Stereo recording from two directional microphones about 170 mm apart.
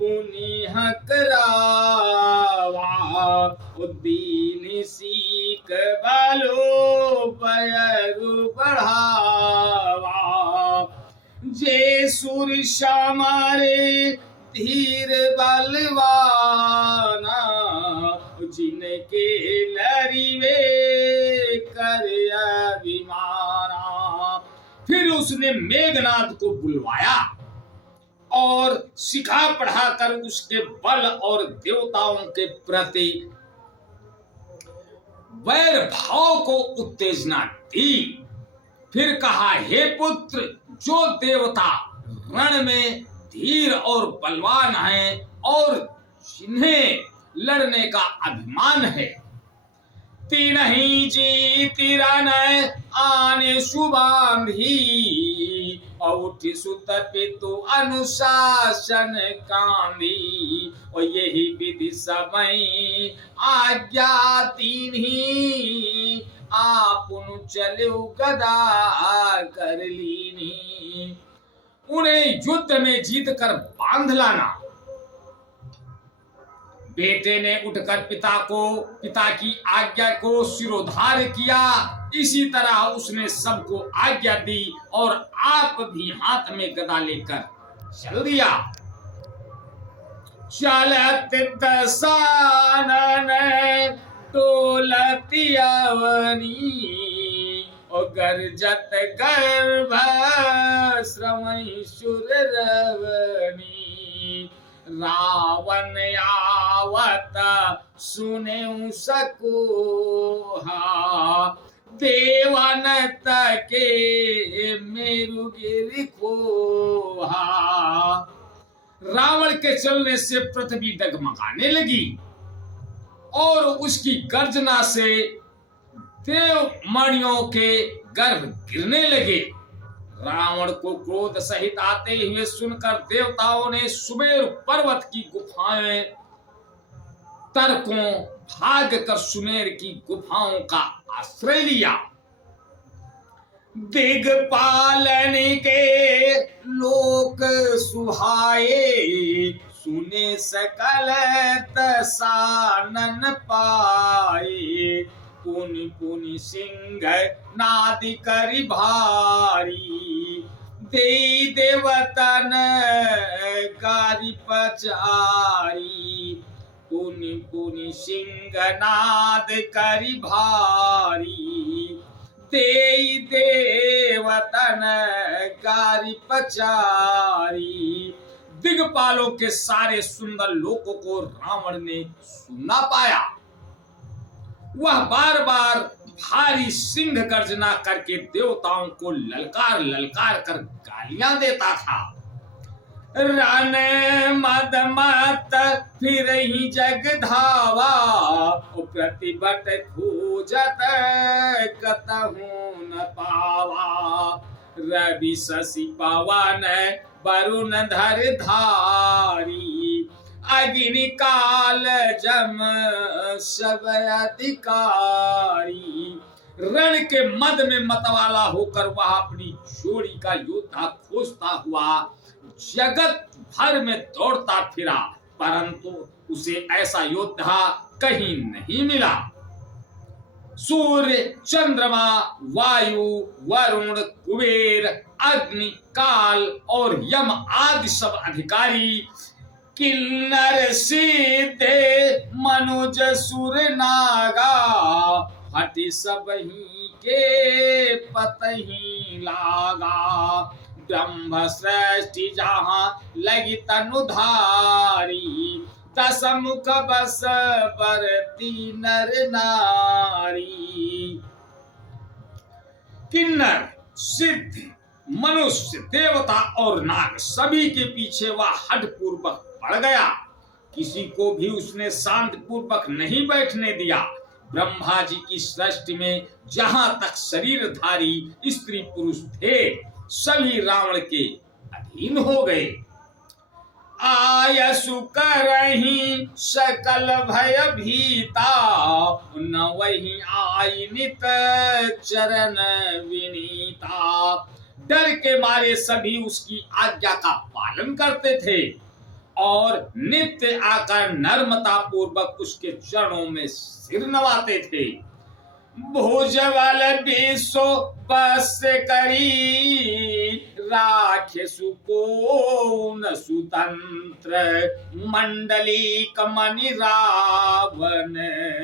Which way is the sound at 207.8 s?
15° left (ahead or behind).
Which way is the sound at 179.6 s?
15° left (ahead or behind).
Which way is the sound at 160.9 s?
20° left (ahead or behind).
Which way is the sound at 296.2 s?
20° left (ahead or behind).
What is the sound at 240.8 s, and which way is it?
Speech, 15° left (ahead or behind).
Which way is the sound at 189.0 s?
15° left (ahead or behind).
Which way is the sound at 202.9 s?
15° left (ahead or behind).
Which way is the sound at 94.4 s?
15° left (ahead or behind).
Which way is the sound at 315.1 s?
15° left (ahead or behind).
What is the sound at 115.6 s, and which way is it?
Speech, 20° left (ahead or behind).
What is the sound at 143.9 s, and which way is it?
Male singing, 15° left (ahead or behind).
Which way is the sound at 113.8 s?
15° left (ahead or behind).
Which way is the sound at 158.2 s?
15° left (ahead or behind).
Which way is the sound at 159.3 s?
20° left (ahead or behind).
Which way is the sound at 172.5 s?
15° left (ahead or behind).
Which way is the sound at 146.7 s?
20° left (ahead or behind).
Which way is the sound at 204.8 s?
15° left (ahead or behind).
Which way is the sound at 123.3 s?
15° left (ahead or behind).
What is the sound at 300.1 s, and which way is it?
Male singing, 15° left (ahead or behind).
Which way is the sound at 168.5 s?
15° left (ahead or behind).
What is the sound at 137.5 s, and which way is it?
Male singing, 15° left (ahead or behind).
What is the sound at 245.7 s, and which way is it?
Speech, 15° left (ahead or behind).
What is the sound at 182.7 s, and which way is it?
Male singing, 20° left (ahead or behind).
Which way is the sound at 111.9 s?
15° left (ahead or behind).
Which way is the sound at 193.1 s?
15° left (ahead or behind).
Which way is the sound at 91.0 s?
20° left (ahead or behind).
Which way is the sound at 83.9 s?
15° left (ahead or behind).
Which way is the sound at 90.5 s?
15° left (ahead or behind).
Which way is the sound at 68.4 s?
15° left (ahead or behind).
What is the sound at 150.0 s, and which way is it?
Male singing, 20° left (ahead or behind).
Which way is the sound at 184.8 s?
15° left (ahead or behind).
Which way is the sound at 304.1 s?
20° left (ahead or behind).